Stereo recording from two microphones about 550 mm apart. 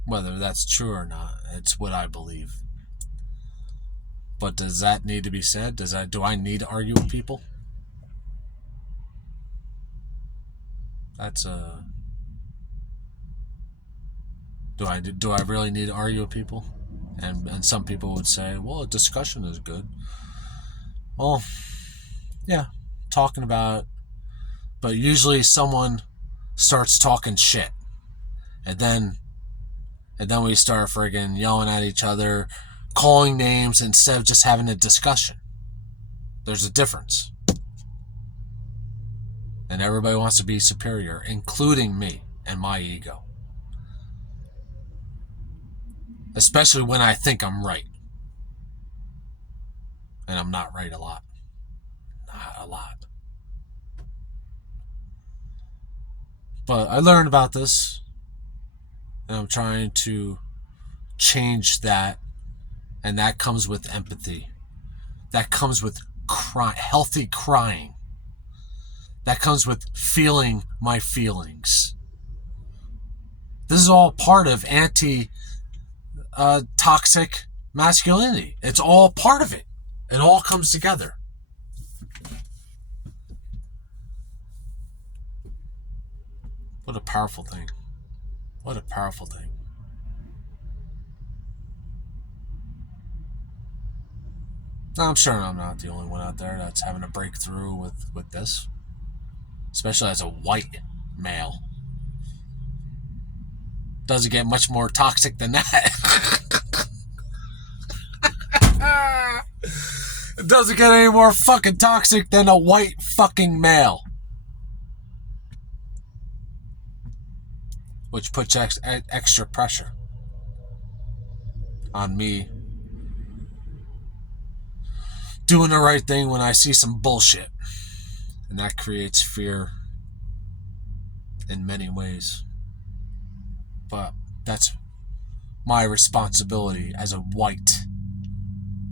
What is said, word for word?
Whether that's true or not, it's what I believe. But does that need to be said? Does I do I need to argue with people? That's a. Do I do I really need to argue with people? And and some people would say, well, a discussion is good. Well, yeah, talking about, but usually someone starts talking shit, and then and then we start friggin' yelling at each other, calling names instead of just having a discussion. There's a difference. And everybody wants to be superior, including me and my ego. Especially when I think I'm right. And I'm not right a lot. Not a lot. But I learned about this. And I'm trying to change that. And that comes with empathy. That comes with cry, healthy crying. That comes with feeling my feelings. This is all part of anti uh, toxic masculinity. It's all part of it. It all comes together. What a powerful thing. What a powerful thing. Now, I'm sure I'm not the only one out there that's having a breakthrough with, with this. Especially as a white male. Doesn't get much more toxic than that. It doesn't get any more fucking toxic than a white fucking male. Which puts ex- extra pressure on me doing the right thing when I see some bullshit. And that creates fear in many ways. But that's my responsibility as a white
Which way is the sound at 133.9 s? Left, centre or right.
Right.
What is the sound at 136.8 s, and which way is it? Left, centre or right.
Speech, right.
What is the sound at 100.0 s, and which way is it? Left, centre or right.
Speech, right.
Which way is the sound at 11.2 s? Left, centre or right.
Right.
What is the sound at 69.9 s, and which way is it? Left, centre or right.
Speech, right.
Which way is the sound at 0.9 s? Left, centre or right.
Right.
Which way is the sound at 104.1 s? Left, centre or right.
Right.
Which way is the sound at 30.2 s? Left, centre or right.
Right.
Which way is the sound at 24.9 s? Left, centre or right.
Right.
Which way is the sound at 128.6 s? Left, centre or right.
Right.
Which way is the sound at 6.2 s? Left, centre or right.
Right.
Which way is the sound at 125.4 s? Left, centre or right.
Right.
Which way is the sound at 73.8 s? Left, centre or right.
Right.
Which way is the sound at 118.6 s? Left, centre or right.
Right.